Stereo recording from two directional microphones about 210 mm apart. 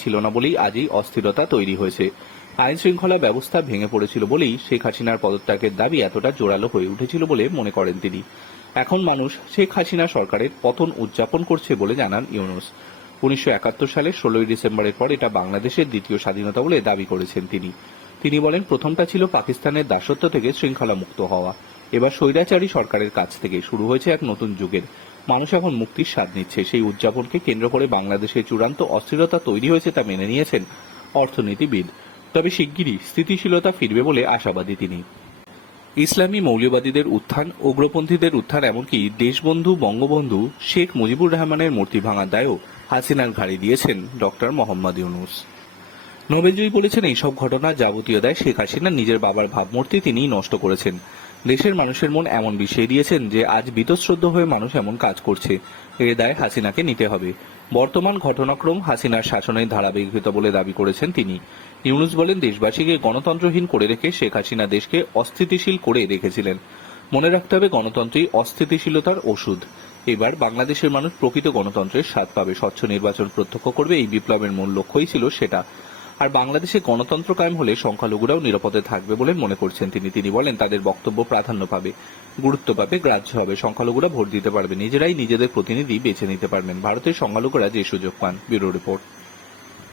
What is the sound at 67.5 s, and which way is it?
Speech, 45° left (ahead or behind).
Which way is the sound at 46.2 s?
45° left (ahead or behind).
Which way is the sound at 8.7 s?
45° left (ahead or behind).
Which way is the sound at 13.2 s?
40° left (ahead or behind).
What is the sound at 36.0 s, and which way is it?
Speech, 50° left (ahead or behind).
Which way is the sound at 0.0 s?
40° left (ahead or behind).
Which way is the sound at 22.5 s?
40° left (ahead or behind).